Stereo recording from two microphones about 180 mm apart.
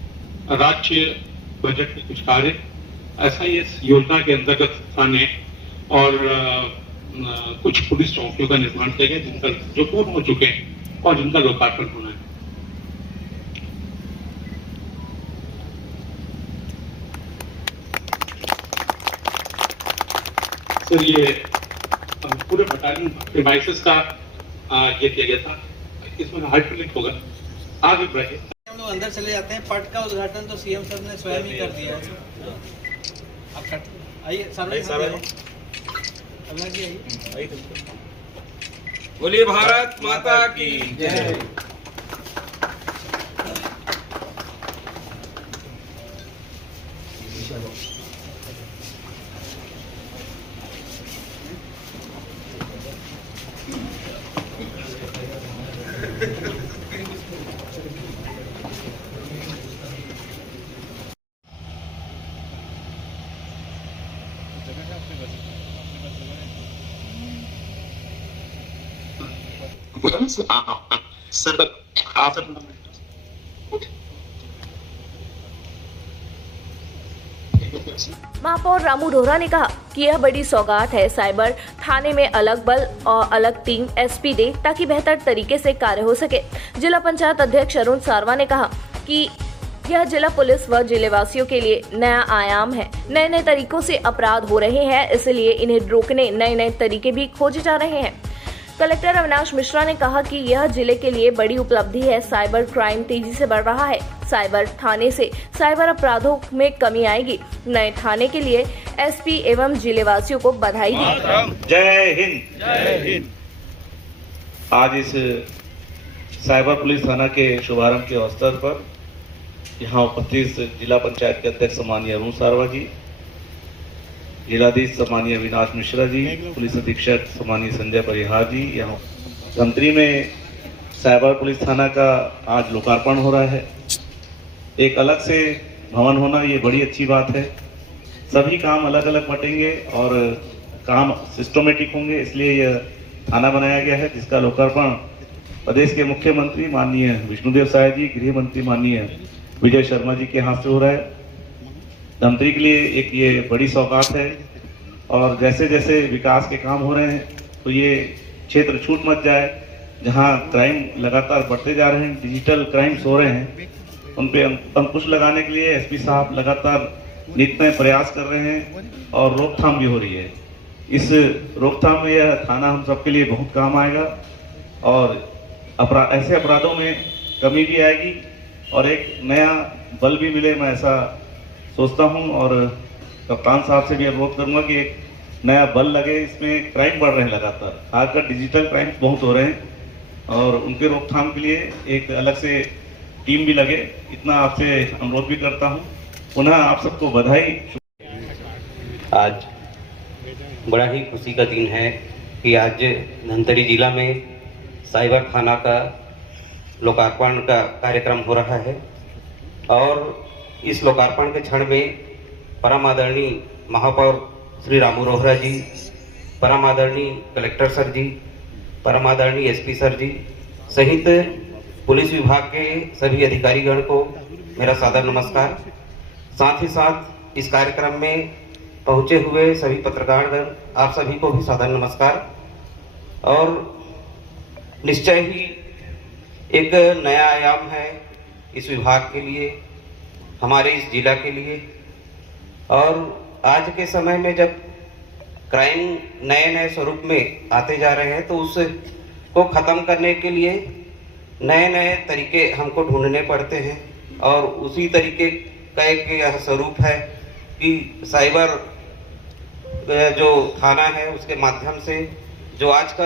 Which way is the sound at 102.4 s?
Centre (ahead or behind).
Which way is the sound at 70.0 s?
15° right (ahead or behind).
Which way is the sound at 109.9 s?
15° right (ahead or behind).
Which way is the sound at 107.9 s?
Centre (ahead or behind).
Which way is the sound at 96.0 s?
5° right (ahead or behind).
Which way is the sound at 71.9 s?
20° right (ahead or behind).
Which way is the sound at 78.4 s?
Centre (ahead or behind).